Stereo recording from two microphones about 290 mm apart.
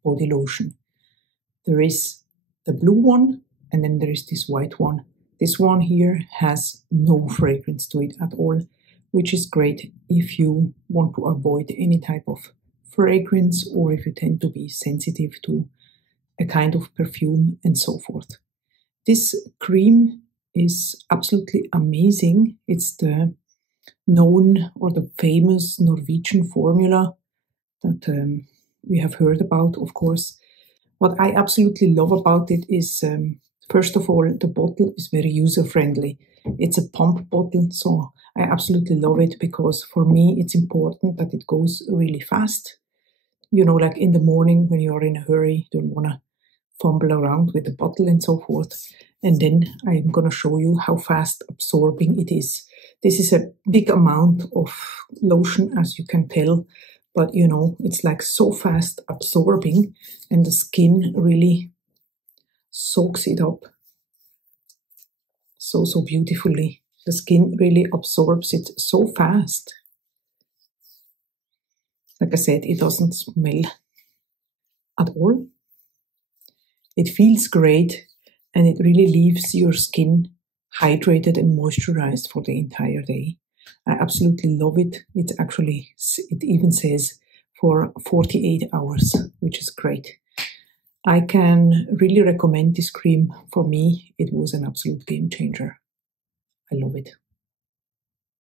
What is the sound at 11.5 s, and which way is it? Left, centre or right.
Speech, right.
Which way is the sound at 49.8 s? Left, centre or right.
Right.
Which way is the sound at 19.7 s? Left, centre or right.
Right.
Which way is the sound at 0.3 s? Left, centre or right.
Right.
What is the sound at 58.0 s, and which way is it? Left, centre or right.
Speech, right.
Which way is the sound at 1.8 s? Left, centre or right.
Right.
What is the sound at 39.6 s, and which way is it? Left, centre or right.
Speech, right.